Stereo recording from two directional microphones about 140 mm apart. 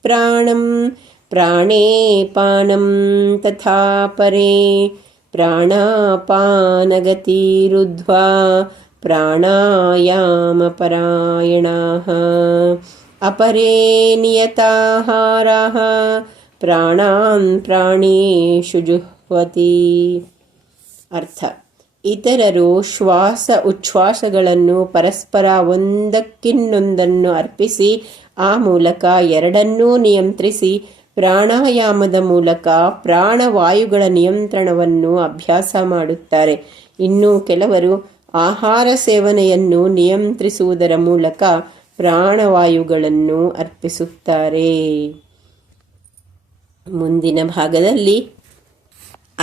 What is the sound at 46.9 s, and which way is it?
Speech, 35° right (ahead or behind).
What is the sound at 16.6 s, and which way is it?
Speech, 30° right (ahead or behind).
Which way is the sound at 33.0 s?
30° right (ahead or behind).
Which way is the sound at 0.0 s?
30° right (ahead or behind).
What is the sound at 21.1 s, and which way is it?
Speech, 30° right (ahead or behind).